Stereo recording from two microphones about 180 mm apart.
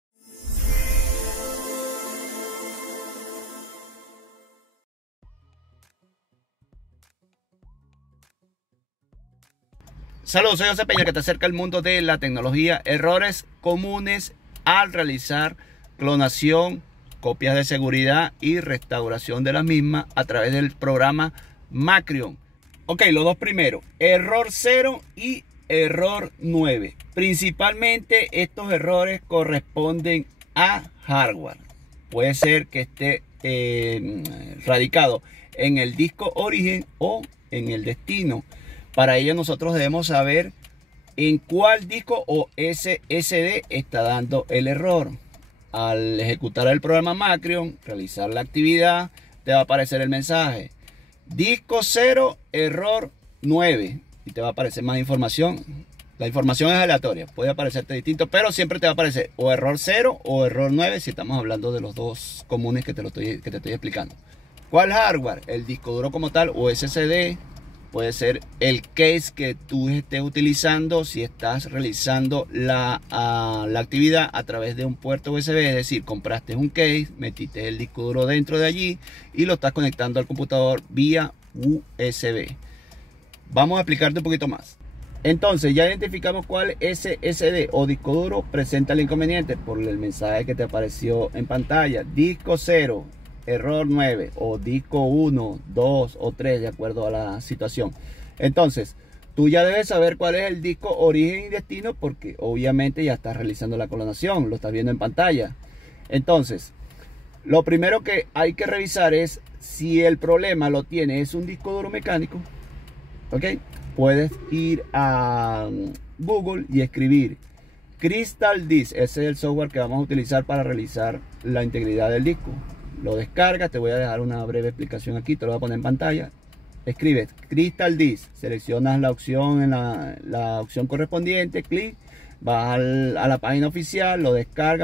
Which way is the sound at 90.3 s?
Centre (ahead or behind).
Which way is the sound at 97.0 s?
5° right (ahead or behind).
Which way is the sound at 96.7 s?
20° right (ahead or behind).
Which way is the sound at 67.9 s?
5° right (ahead or behind).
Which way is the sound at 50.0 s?
10° right (ahead or behind).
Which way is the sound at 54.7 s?
5° right (ahead or behind).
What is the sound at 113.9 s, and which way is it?
Speech, 10° right (ahead or behind).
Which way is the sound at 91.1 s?
15° right (ahead or behind).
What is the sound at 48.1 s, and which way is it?
Speech, 10° right (ahead or behind).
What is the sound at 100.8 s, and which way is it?
Speech, 15° right (ahead or behind).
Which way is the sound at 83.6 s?
5° right (ahead or behind).